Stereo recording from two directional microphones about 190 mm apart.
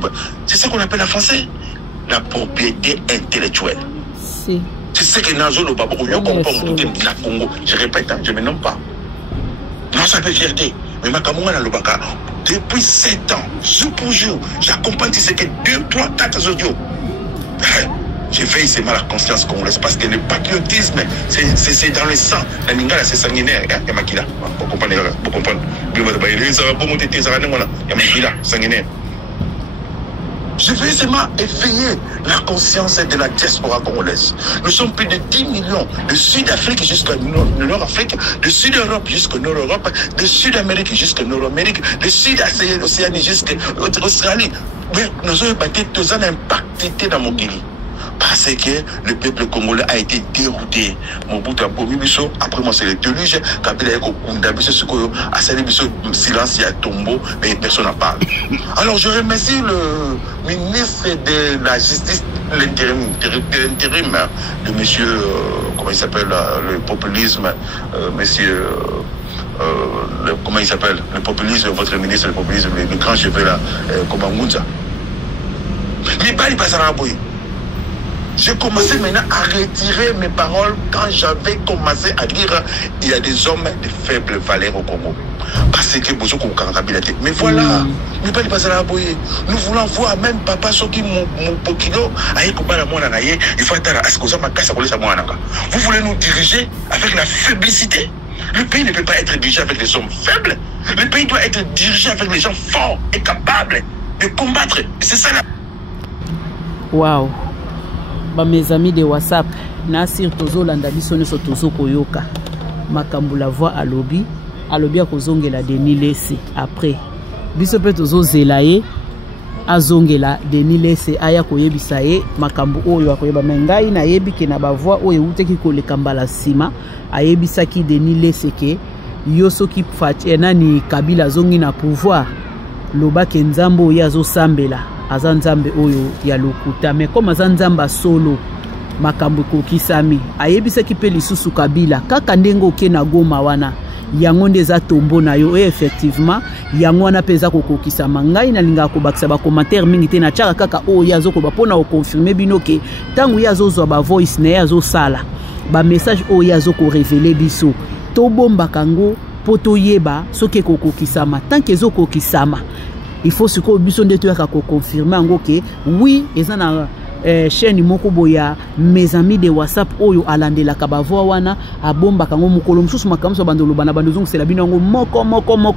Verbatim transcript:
C'est ça qu'on appelle en français la propriété intellectuelle. Si. C'est ce que Nazo le Babou, je comprends tout le Congo. Je répète, je ne me nomme pas. Non, ça fait fierté. Mais ma camarade dans le Baka, depuis sept ans, jour pour jour, j'accompagne ce que deux, trois, quatre audios. J'ai fait ici mal à la conscience congolaise parce que le patriotisme, c'est dans le sang. La Ningala, c'est sanguinaire. Il y a Makila. Vous comprenez? Vous comprenez? Il y a Makila, sanguinaire. Je veux seulement éveiller la conscience de la diaspora congolaise. Nous sommes plus de dix millions de Sud-Afrique jusqu'à Nord-Afrique, de Sud-Europe jusqu'à Nord-Europe, de Sud-Amérique jusqu'à Nord-Amérique, de Sud-Océanie jusqu'à Australie. Mais nous avons battu tous un impact dans mon pays. Parce que le peuple congolais a été dérouté. Mobutu a promis biso, après moi c'est le déluge, Kabila Eko Kunda biso suko a salé biso silence il y a tombeau, mais personne n'a parlé. Alors je remercie le ministre de la Justice, l'intérim, l'intérim de monsieur, euh, comment il s'appelle, le populisme, euh, monsieur, euh, le, comment il s'appelle, le populisme, votre ministre du populisme, le, le grand cheveu là, euh, comme Ngunza. Mais pas il passe à la bouille. J'ai commencé maintenant à retirer mes paroles quand j'avais commencé à dire il y a des hommes de faible valeur au Congo. Parce que beaucoup de mais voilà, mais pas passer à la boye. Nous voulons voir même papa Soki mon pokino avec la moine naïe, il faut attendre à ce que ça m'acasse à coller sa moine. Vous voulez nous diriger avec la faiblessité? Le pays ne peut pas être dirigé avec des hommes faibles. Le pays doit être dirigé avec les gens forts et capables de combattre. C'est ça là. Waouh. Bah, mes amis de WhatsApp, Nasir Tozo Landabisone Sotozo Koyoka, Makambula voix à lobby, à lobby à Kozongela Denis Lesse après. Bisope Tozo Zelaye, Azongela Denis Lesse, Aya Koyebisaye, Makambu Oyo, Koyeba Mengai, na yebi ke na ba voix Oyo Uteki Kole Kambala Sima, Ayebisaki Denis Lesse ke, Yoso ki Fati, Enani Kabila Zongi na pouvoir, Loba Kenzambo Yazo Sambela. Azanzambe oyo ya lokuta mais comme azanzamba solo makambo kokisami ayebisa ki pe lisusu Kabila kaka ndengo ke na Goma wana yango ndeza tombo na yo et effectivement yango wana peza kokokisa mangai na linga ko bakisa ba commentaire mingi te na chaka kaka o yazo ko bapona o confirmer binoke tangu yazo zo ba voice na yazo sala ba message o yazo ko révéler biso to bomba kango poto yeba soke kokokisama tant que zo kokisama il faut ce que biso ndeto ya ko confirmer ngo ke oui ezana eh, chaîne moko boya mes amis de WhatsApp oyo alandela ka bavoa wana abomba kango mukolo mususu makamso bandolo bana bandozong c'est la bino ngo moko moko moko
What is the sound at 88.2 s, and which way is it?
A man's voice, 5° right (ahead or behind).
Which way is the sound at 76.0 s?
5° right (ahead or behind).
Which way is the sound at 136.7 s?
5° left (ahead or behind).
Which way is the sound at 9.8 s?
5° right (ahead or behind).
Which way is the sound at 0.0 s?
5° right (ahead or behind).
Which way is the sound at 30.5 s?
5° right (ahead or behind).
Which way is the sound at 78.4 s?
5° right (ahead or behind).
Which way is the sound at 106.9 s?
10° left (ahead or behind).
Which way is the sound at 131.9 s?
15° left (ahead or behind).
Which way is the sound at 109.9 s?
10° left (ahead or behind).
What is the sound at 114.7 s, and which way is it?
Speech, 25° left (ahead or behind).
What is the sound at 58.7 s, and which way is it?
Speech, 5° right (ahead or behind).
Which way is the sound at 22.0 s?
5° right (ahead or behind).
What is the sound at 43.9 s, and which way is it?
Speech, 5° right (ahead or behind).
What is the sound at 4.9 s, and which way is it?
A man's voice, 5° right (ahead or behind).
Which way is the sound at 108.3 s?
30° left (ahead or behind).